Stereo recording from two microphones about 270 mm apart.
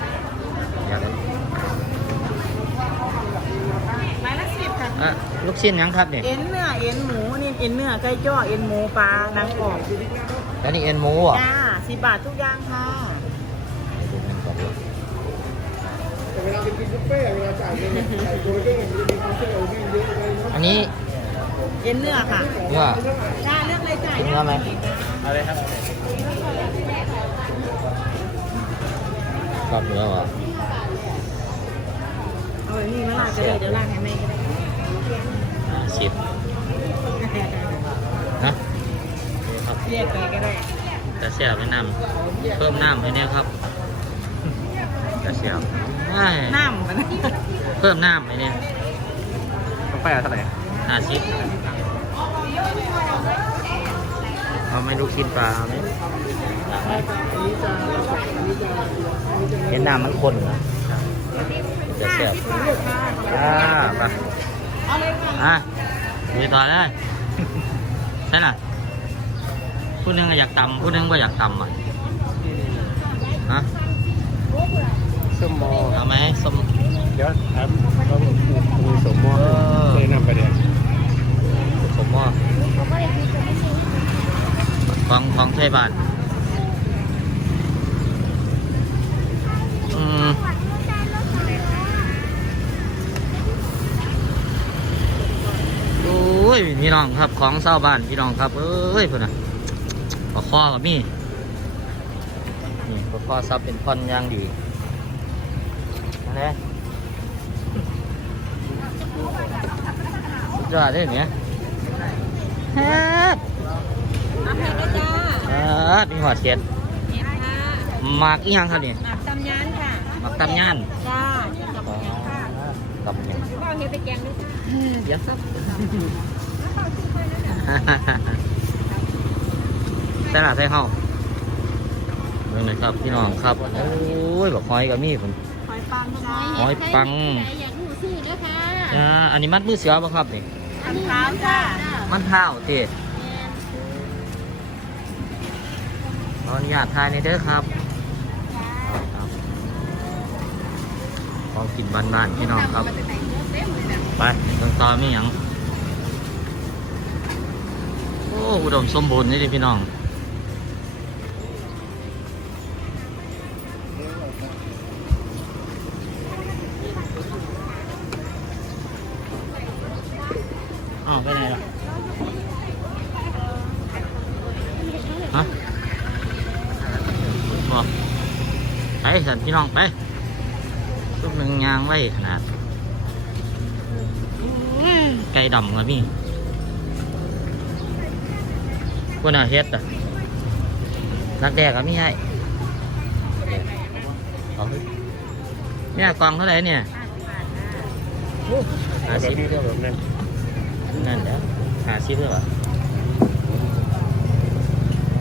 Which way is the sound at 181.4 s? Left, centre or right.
Centre.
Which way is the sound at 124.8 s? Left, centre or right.
Right.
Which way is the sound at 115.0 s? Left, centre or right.
Right.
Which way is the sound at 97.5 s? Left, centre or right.
Centre.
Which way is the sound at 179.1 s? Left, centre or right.
Centre.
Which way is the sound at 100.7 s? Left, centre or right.
Right.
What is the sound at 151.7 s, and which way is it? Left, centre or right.
Speech, centre.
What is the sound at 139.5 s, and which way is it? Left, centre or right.
Speech, right.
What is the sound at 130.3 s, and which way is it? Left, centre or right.
Speech, centre.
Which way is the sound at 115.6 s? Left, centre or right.
Centre.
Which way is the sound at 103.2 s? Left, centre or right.
Centre.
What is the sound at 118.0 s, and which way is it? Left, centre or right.
Speech, centre.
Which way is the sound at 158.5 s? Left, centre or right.
Centre.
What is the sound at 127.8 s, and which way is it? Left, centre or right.
Speech, centre.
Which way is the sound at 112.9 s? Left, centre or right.
Centre.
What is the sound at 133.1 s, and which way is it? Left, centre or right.
Speech, centre.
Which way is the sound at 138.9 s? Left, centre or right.
Right.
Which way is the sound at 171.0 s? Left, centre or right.
Right.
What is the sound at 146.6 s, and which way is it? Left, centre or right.
Speech, centre.